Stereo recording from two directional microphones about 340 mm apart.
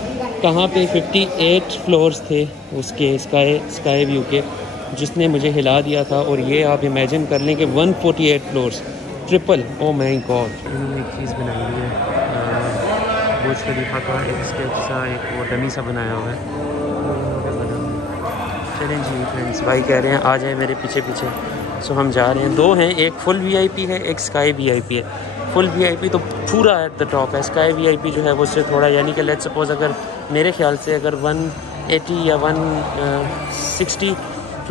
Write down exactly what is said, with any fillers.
कहाँ पे अट्ठावन फ्लोर्स थे उसके स्काई स्काई व्यू के, जिसने मुझे हिला दिया था। और ये आप इमेजिन कर लें कि एक सौ अड़तालीस floors triple. Oh my God. इन्होंने एक चीज़ बनाई हुई है बुर्ज खलीफा का एक स्केच सा, एक वो डमी सा बनाया हुआ है। चलें जी फ्रेंड्स, भाई कह रहे हैं आ जाए मेरे पीछे पीछे। सो हम जा रहे हैं। दो हैं, एक फुल वीआईपी है, एक स्काई वीआईपी है। फुल वीआईपी तो पूरा एट द टॉप है। स्काई वीआईपी जो है वो उससे थोड़ा, यानी कि लेट्स सपोज अगर मेरे ख्याल से अगर एक सौ अस्सी या एक सौ साठ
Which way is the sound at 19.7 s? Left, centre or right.
Centre.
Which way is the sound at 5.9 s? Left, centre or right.
Centre.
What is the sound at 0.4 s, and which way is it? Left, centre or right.
Speech, centre.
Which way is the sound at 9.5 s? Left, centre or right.
Centre.